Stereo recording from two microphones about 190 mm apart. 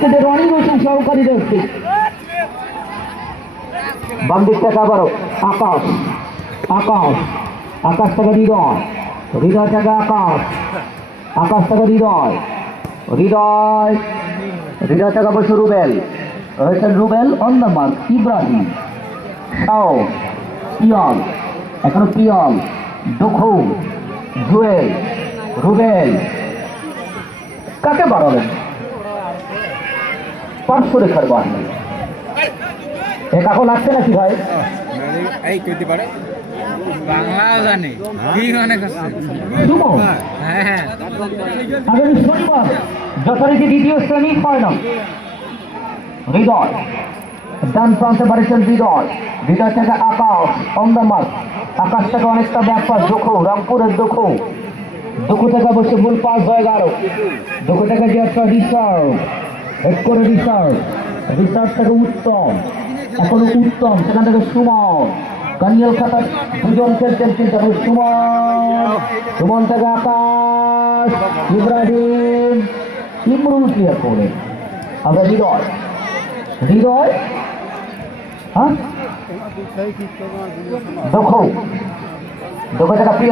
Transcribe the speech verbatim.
রনি রোশন সহকারী রয়েছে বাম দিক থেকে আবারও আকাশ আকাশ আকাশ থেকে হৃদয় হৃদয় থেকে আকাশ আকাশ থেকে হৃদয় হৃদয় হৃদয় থেকে বসে রুবেল রয়েছেন Rubel on the mark Ibrahim শাও পিয়ল এখনো পিয়ল দুখু জুয়েল রুবেল কাকে বাড়াবেন পাঁচশো রেখার বাড়ি এ কাকো লাগছে নাকি ভাই এই কইতে পারে বাংলা জানে কি অনেক আছে সুমো হ্যাঁ হ্যাঁ আগামী শনিবার যথারীতি দ্বিতীয় শ্রেণী ফাইনাল হৃদয় ডান প্রান্তে বাড়িছেন হৃদয় হৃদয় থেকে আকাশ অন দ্য মার্ক আকাশ থেকে অনেকটা ব্যাপার দুঃখু রংপুরের দুঃখু দুঃখু থেকে বসে ভুল পাঁচ জয় এগারো দুঃখু থেকে যে একটা রিসার্ভ এক করে রিসার্ভ রিসার্ভ থেকে উত্তম এখনো উত্তম সেখান থেকে সুমন কানিয়াল খাতার দুজন খেলছেন কিন্তু সুমন সুমন থেকে আকাশ ইব্রাহিম ইমরুতি করে আমরা হৃদয় হৃদয় হ্যাঁ দেখো দেখো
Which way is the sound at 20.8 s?
Centre (ahead or behind).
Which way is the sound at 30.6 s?
5° left (ahead or behind).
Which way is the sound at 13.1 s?
20° left (ahead or behind).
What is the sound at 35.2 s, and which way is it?
A man's voice, 55° right (ahead or behind).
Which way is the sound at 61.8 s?
40° left (ahead or behind).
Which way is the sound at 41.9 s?
40° left (ahead or behind).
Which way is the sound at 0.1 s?
50° left (ahead or behind).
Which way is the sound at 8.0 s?
35° left (ahead or behind).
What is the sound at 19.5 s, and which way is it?
A man's voice, 10° left (ahead or behind).